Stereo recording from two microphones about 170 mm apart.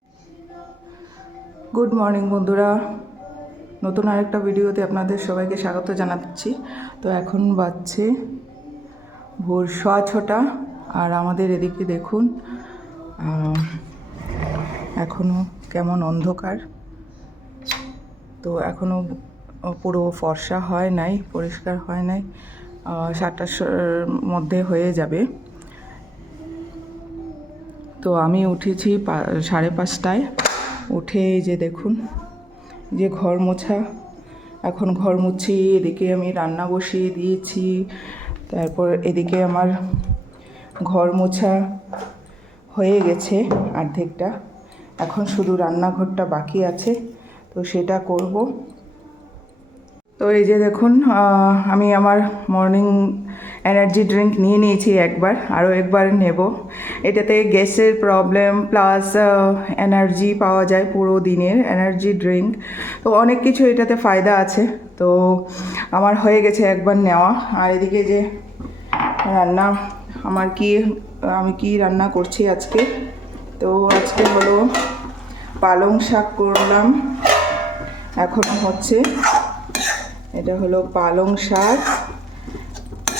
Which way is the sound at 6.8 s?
30° right (ahead or behind).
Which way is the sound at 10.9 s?
25° right (ahead or behind).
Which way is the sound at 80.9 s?
35° right (ahead or behind).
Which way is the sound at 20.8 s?
10° right (ahead or behind).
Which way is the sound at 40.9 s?
10° right (ahead or behind).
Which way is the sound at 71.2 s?
25° right (ahead or behind).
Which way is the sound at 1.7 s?
15° right (ahead or behind).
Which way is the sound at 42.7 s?
5° right (ahead or behind).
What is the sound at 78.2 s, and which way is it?
A woman's voice, 25° right (ahead or behind).